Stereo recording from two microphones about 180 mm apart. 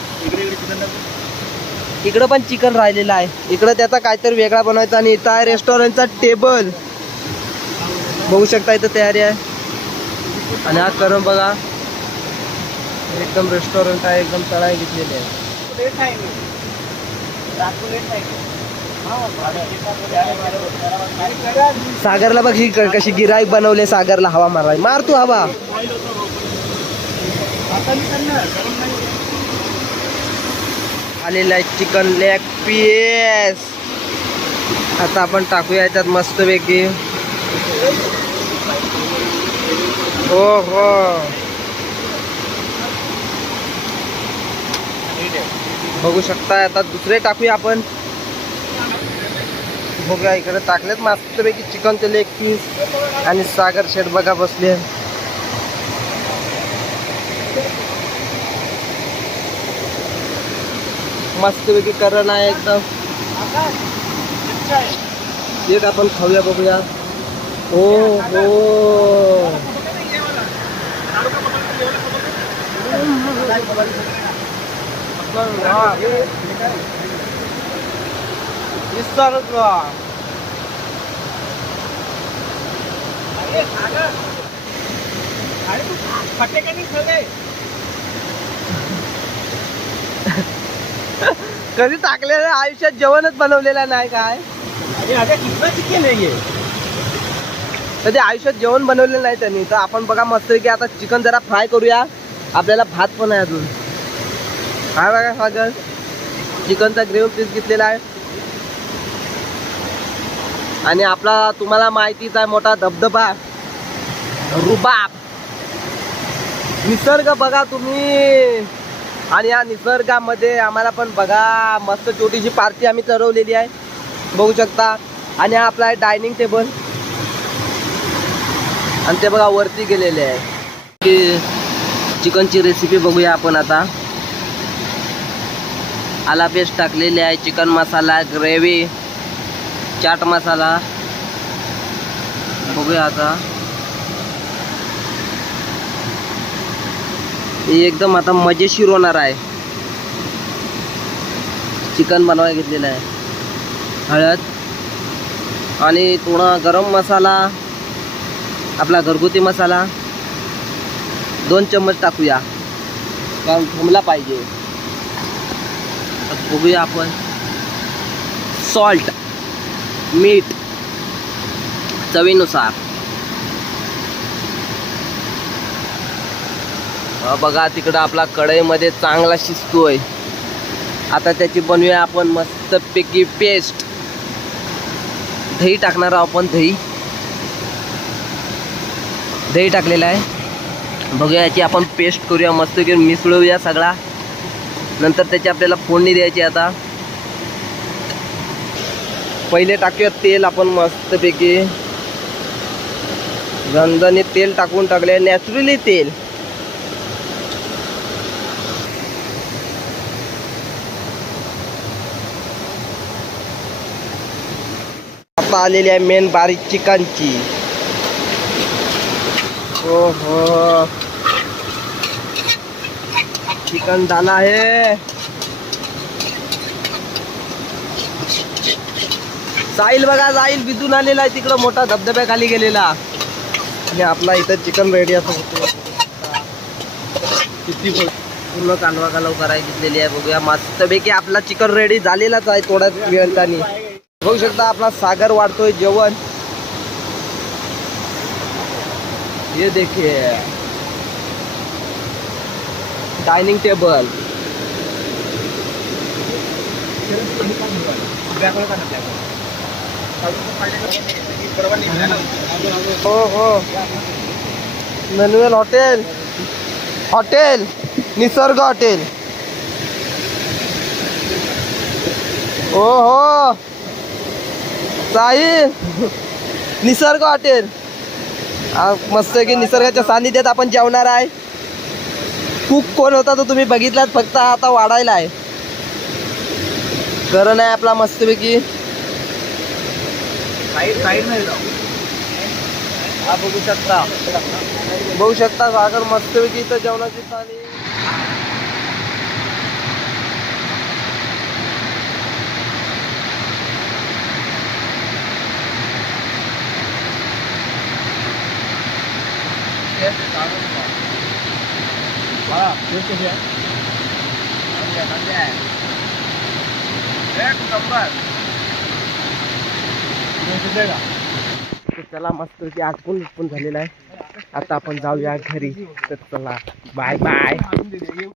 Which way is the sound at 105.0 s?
Centre (ahead or behind).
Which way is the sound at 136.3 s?
5° right (ahead or behind).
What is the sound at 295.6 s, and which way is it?
Speech, 25° left (ahead or behind).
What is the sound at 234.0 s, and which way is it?
Speech, 20° left (ahead or behind).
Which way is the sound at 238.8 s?
15° left (ahead or behind).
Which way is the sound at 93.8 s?
10° right (ahead or behind).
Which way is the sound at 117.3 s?
10° left (ahead or behind).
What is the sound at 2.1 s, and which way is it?
Speech, 5° left (ahead or behind).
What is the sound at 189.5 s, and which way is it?
Speech, 5° left (ahead or behind).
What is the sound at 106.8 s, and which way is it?
Speech, centre (ahead or behind).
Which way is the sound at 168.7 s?
Centre (ahead or behind).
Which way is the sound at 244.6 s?
10° left (ahead or behind).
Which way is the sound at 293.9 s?
Centre (ahead or behind).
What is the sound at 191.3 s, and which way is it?
Speech, 5° right (ahead or behind).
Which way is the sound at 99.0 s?
10° right (ahead or behind).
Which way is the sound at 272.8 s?
15° left (ahead or behind).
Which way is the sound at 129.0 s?
5° left (ahead or behind).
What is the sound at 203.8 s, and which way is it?
Speech, centre (ahead or behind).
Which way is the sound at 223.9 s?
10° left (ahead or behind).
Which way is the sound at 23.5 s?
15° left (ahead or behind).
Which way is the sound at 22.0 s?
20° left (ahead or behind).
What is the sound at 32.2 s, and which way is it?
Speech, centre (ahead or behind).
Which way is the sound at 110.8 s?
5° left (ahead or behind).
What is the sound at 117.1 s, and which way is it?
Speech, 15° left (ahead or behind).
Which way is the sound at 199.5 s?
Centre (ahead or behind).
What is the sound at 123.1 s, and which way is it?
Speech, 20° right (ahead or behind).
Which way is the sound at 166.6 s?
Centre (ahead or behind).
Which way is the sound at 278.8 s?
5° left (ahead or behind).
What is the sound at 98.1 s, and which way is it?
Speech, centre (ahead or behind).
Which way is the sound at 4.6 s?
20° left (ahead or behind).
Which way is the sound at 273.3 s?
Centre (ahead or behind).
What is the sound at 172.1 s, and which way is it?
Speech, centre (ahead or behind).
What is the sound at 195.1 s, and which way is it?
Speech, 5° right (ahead or behind).